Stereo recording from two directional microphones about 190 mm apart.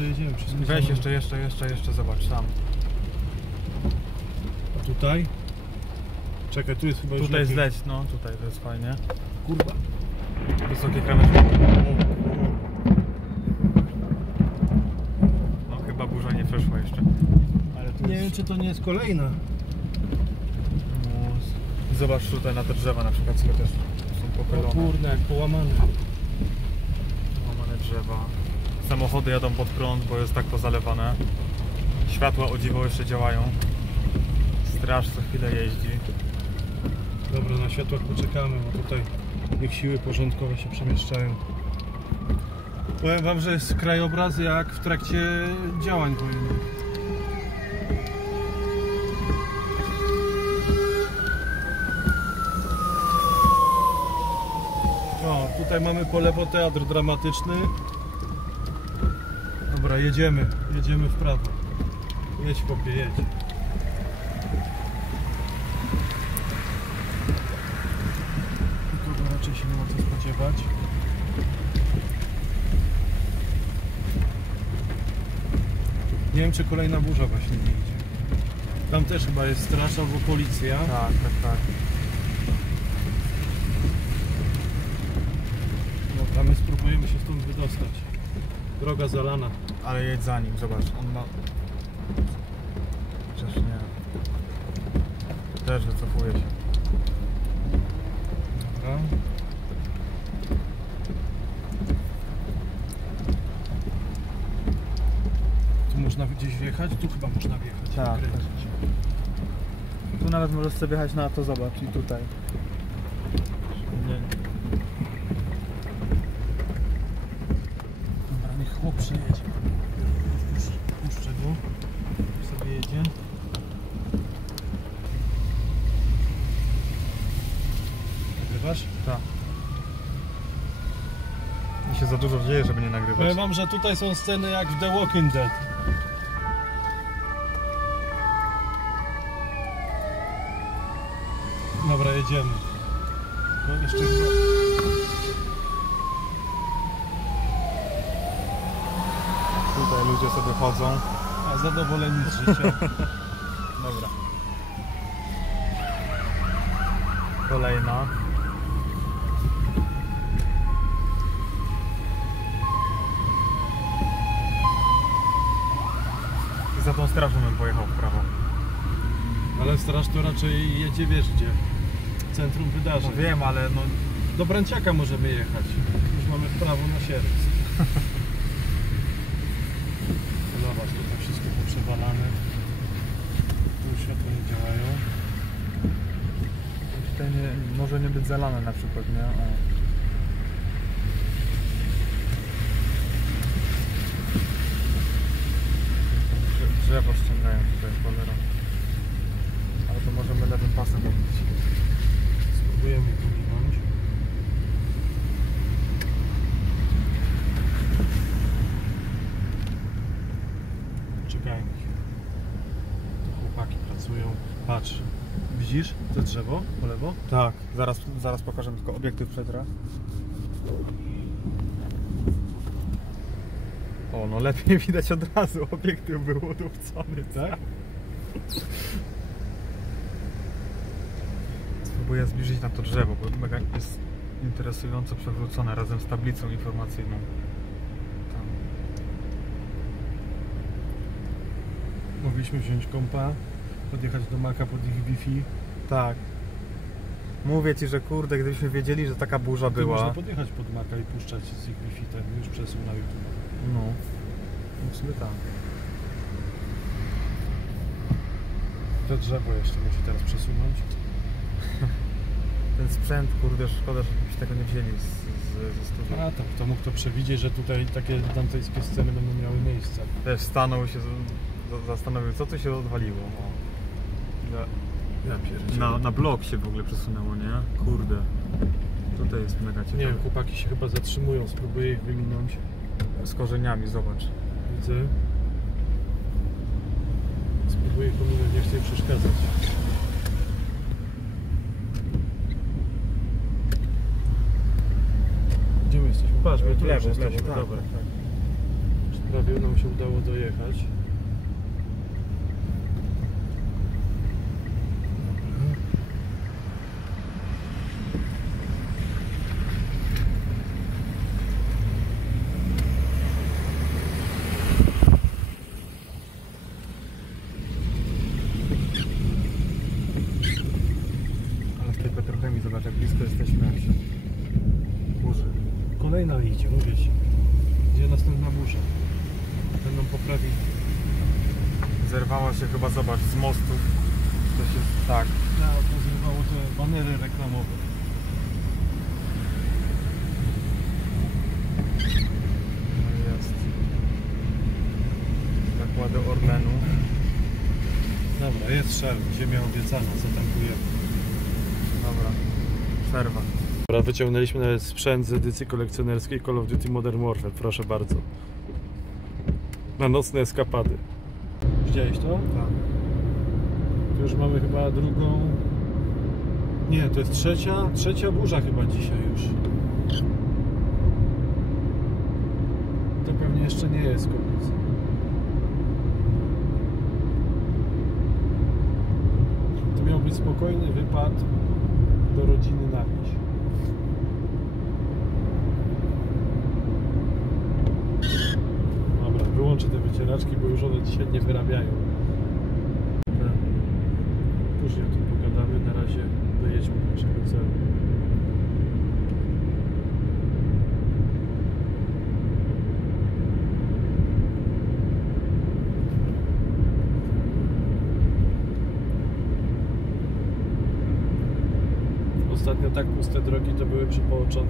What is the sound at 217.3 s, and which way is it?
Speech, 35° right (ahead or behind).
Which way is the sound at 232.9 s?
Centre (ahead or behind).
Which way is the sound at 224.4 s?
15° right (ahead or behind).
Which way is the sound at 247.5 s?
15° right (ahead or behind).